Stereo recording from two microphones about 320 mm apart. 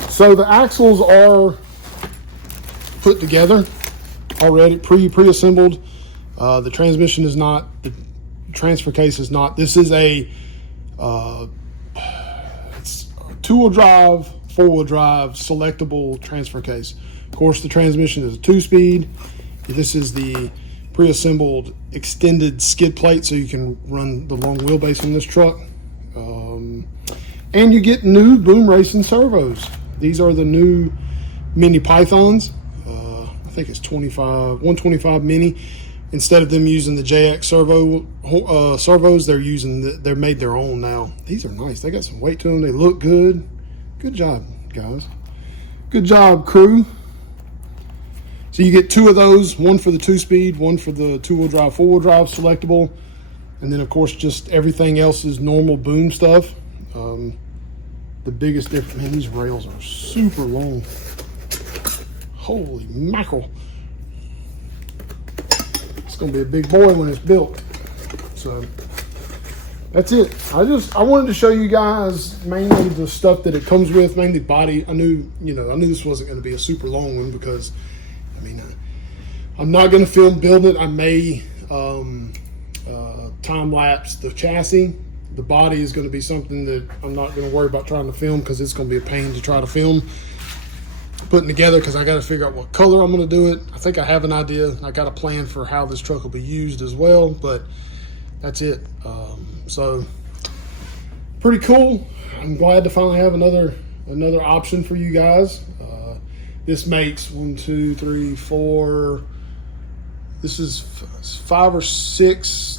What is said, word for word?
So the axles are put together already, pre pre-assembled. Uh, the transmission is not, the transfer case is not. This is a uh, it's two-wheel drive, four-wheel drive selectable transfer case. Of course, the transmission is a two-speed. This is the pre-assembled extended skid plate, so you can run the long wheelbase on this truck. Um, and you get new Boom Racing servos. These are the new Mini Pythons. Uh, I think it's twenty-five, one twenty-five Mini. Instead of them using the J X servo uh, servos, they're using the, they're made their own now. These are nice. They got some weight to them. They look good. Good job, guys. Good job, crew. So you get two of those, one for the two-speed, one for the two-wheel drive, four-wheel drive selectable. And then, of course, just everything else is normal Boom stuff. Um, the biggest difference, man, these rails are super long. Holy mackerel. It's going to be a big boy when it's built. So that's it. I just, I wanted to show you guys mainly the stuff that it comes with, mainly body. I knew, you know, I knew this wasn't going to be a super long one because, I mean, I, I'm not going to film building it. I may um, uh, time lapse the chassis. The body is going to be something that I'm not going to worry about trying to film because it's going to be a pain to try to film putting together because I got to figure out what color I'm going to do it. I think I have an idea. I got a plan for how this truck will be used as well, but that's it. Um, so pretty cool. I'm glad to finally have another another option for you guys. Uh, this makes one, two, three, four. This is five or six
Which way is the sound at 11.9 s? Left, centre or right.
Right.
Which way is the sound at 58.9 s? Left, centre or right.
Right.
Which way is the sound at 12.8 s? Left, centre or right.
Centre.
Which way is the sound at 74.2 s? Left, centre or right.
Right.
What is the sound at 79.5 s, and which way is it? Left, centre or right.
Speech, right.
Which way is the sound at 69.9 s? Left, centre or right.
Right.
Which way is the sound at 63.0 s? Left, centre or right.
Right.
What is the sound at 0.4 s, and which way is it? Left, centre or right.
Speech, right.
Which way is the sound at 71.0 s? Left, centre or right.
Centre.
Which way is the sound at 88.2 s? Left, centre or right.
Right.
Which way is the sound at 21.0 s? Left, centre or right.
Right.